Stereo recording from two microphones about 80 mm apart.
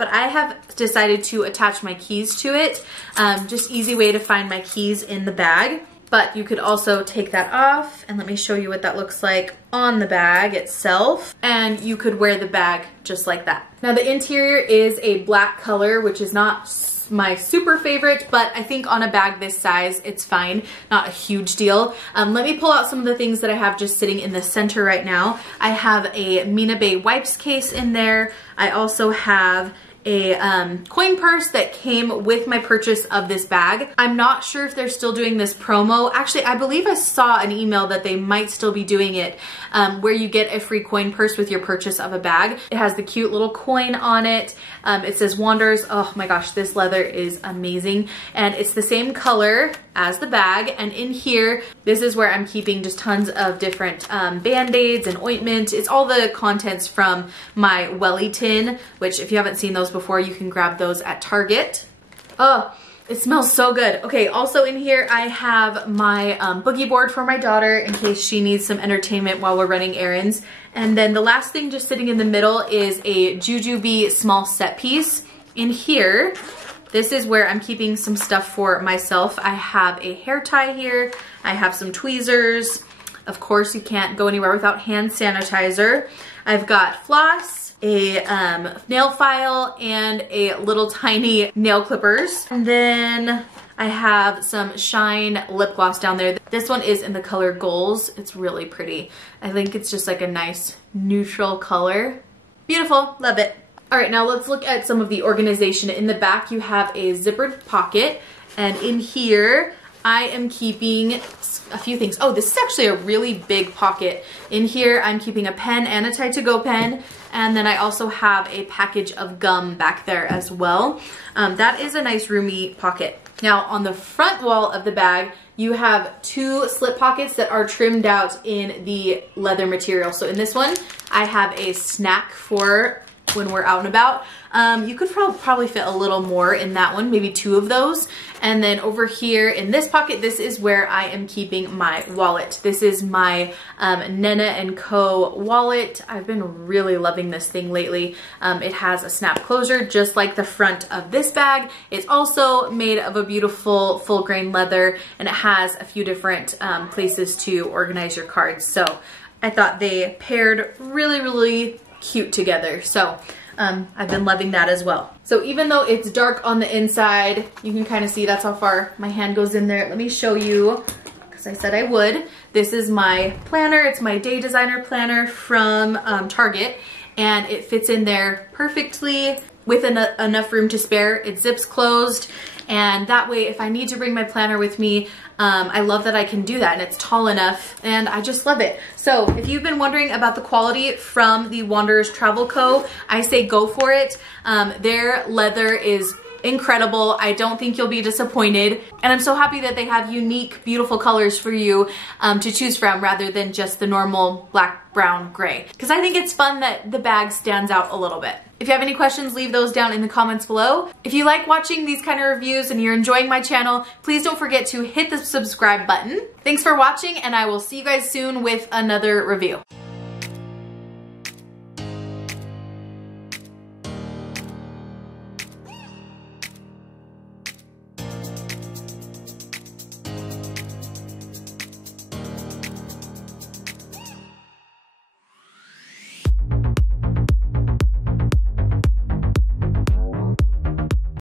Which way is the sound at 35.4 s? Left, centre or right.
Centre.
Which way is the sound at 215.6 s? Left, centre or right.
Centre.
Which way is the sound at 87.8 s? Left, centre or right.
Centre.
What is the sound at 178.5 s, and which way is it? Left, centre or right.
A woman's voice, centre.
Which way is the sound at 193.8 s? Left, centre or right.
Centre.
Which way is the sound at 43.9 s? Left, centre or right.
Centre.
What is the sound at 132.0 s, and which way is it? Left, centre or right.
A woman's voice, centre.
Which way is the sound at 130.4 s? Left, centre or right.
Centre.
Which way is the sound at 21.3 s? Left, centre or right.
Centre.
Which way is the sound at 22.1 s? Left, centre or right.
Centre.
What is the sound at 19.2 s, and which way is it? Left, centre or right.
A woman's voice, centre.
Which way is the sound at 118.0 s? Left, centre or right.
Centre.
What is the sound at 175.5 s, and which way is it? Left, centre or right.
Speech, centre.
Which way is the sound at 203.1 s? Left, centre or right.
Centre.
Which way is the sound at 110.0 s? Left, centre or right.
Centre.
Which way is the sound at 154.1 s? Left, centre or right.
Right.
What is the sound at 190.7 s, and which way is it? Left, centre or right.
Speech, centre.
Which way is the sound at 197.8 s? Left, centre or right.
Centre.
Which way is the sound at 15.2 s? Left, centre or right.
Centre.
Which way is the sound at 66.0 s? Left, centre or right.
Centre.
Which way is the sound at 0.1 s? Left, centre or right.
Centre.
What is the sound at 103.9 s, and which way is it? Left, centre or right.
Speech, right.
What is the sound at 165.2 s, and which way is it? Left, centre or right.
Speech, right.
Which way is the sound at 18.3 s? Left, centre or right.
Centre.